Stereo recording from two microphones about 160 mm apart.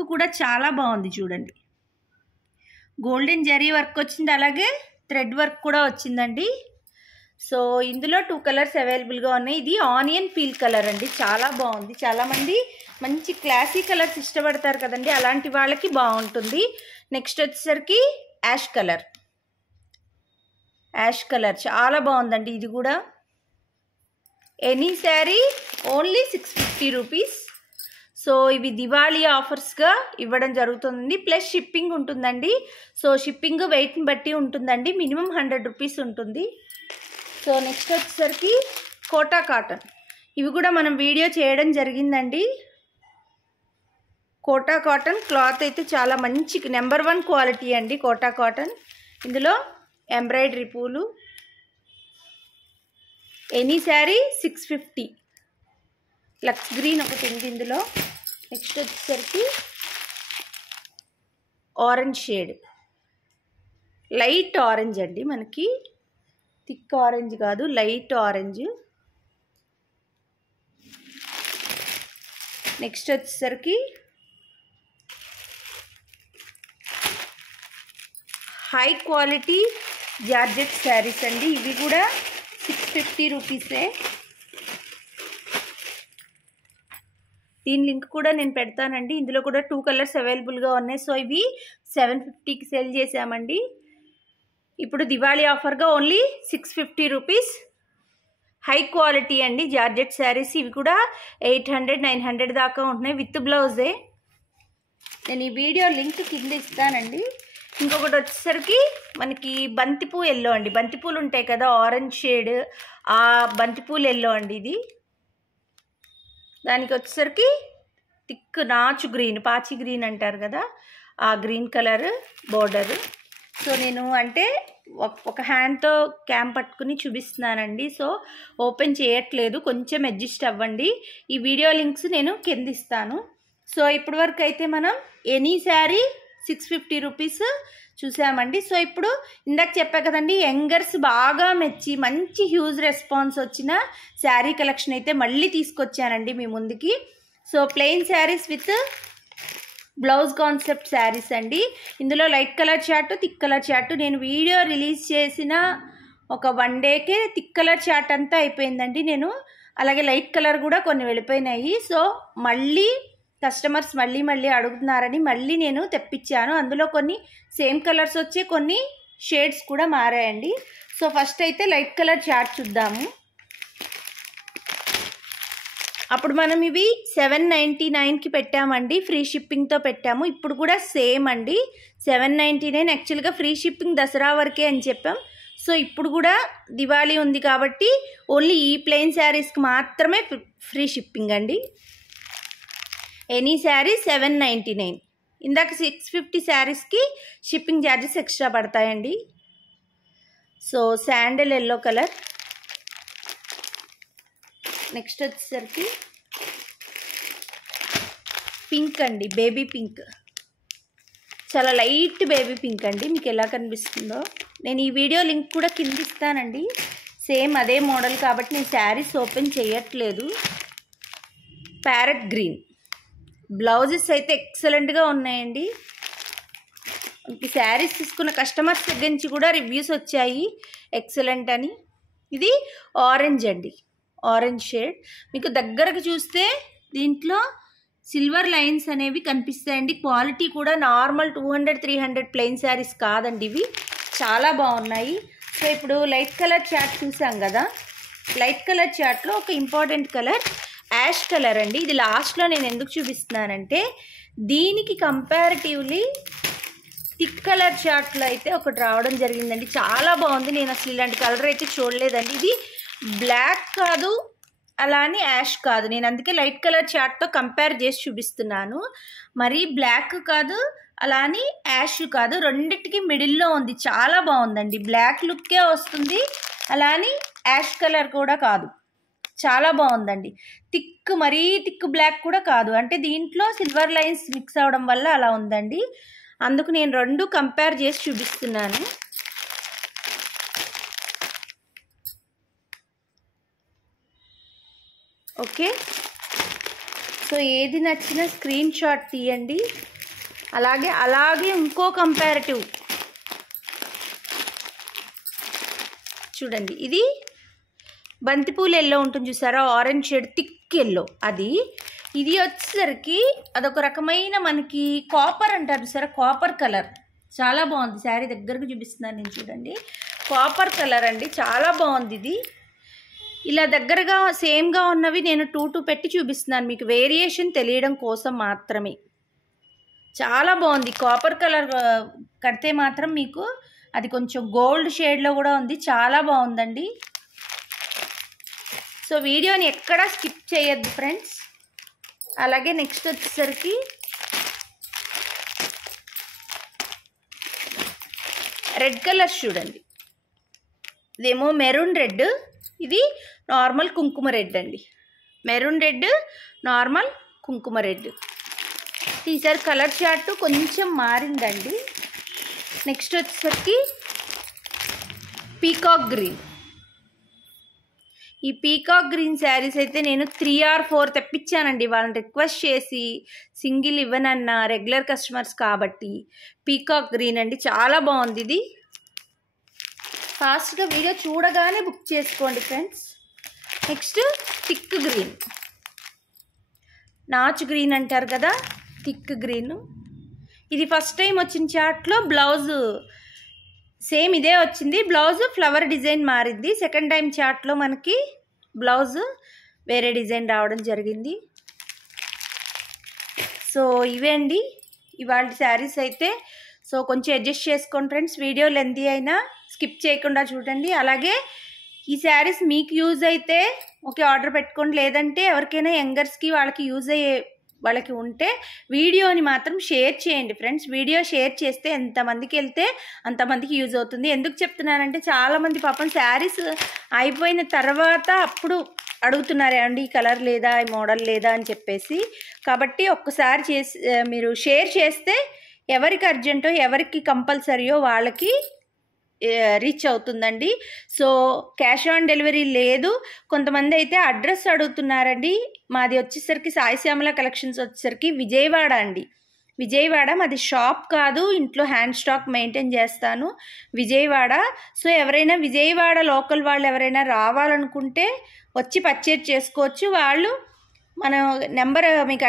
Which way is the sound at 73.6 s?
15° left (ahead or behind).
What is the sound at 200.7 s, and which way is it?
A woman's voice, 5° left (ahead or behind).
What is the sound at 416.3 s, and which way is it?
A woman's voice, centre (ahead or behind).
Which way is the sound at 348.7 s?
Centre (ahead or behind).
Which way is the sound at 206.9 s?
60° right (ahead or behind).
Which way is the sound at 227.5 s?
5° right (ahead or behind).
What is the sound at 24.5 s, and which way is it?
A woman's voice, 5° left (ahead or behind).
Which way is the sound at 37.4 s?
25° left (ahead or behind).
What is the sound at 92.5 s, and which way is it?
Speech, 5° left (ahead or behind).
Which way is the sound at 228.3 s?
5° left (ahead or behind).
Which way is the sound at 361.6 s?
65° right (ahead or behind).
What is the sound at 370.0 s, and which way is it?
A woman's voice, 5° left (ahead or behind).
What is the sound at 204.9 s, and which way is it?
Speech, 5° right (ahead or behind).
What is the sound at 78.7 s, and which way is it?
Speech, 20° left (ahead or behind).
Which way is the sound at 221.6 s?
5° left (ahead or behind).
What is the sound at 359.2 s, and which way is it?
Speech, 5° right (ahead or behind).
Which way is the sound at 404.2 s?
Centre (ahead or behind).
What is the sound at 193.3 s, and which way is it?
A woman's voice, 5° left (ahead or behind).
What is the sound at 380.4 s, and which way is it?
A woman's voice, 15° right (ahead or behind).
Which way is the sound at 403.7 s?
10° right (ahead or behind).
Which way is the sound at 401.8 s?
10° right (ahead or behind).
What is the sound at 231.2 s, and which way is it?
A woman's voice, centre (ahead or behind).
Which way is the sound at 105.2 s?
20° left (ahead or behind).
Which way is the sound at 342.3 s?
10° right (ahead or behind).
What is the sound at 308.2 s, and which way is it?
A woman's voice, 10° right (ahead or behind).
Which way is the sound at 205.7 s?
55° right (ahead or behind).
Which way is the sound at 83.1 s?
25° left (ahead or behind).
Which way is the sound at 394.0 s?
5° left (ahead or behind).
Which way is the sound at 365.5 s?
Centre (ahead or behind).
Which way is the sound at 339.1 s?
Centre (ahead or behind).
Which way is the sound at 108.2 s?
10° left (ahead or behind).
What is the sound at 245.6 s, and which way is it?
A woman's voice, 10° right (ahead or behind).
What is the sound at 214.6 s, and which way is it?
Speech, 5° left (ahead or behind).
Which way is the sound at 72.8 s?
Centre (ahead or behind).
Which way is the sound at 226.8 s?
55° right (ahead or behind).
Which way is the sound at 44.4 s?
Centre (ahead or behind).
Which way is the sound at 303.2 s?
30° right (ahead or behind).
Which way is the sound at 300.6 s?
15° right (ahead or behind).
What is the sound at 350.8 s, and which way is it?
Speech, 5° left (ahead or behind).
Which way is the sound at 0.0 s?
Centre (ahead or behind).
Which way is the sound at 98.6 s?
10° left (ahead or behind).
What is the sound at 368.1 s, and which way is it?
A woman's voice, centre (ahead or behind).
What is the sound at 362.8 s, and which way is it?
A woman's voice, 5° right (ahead or behind).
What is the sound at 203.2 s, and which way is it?
Crumpling, 15° left (ahead or behind).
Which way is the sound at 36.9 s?
45° left (ahead or behind).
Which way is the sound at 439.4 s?
5° left (ahead or behind).